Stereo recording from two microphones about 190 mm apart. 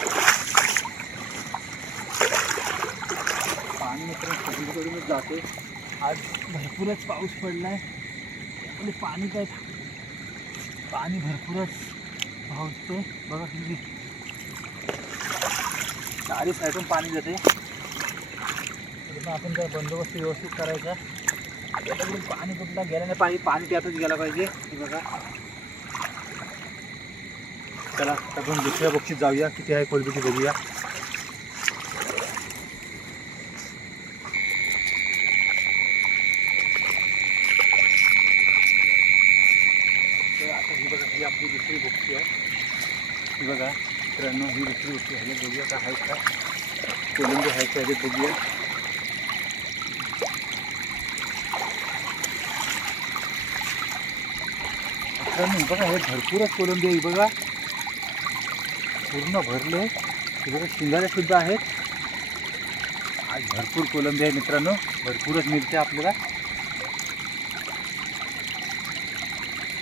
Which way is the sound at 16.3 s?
5° right (ahead or behind).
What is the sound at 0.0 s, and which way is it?
Boat, centre (ahead or behind).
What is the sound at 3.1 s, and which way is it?
Boat, centre (ahead or behind).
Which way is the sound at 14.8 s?
Centre (ahead or behind).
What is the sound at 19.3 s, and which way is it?
Speech, 10° right (ahead or behind).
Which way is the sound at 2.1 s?
5° left (ahead or behind).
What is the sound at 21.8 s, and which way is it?
Speech, 10° right (ahead or behind).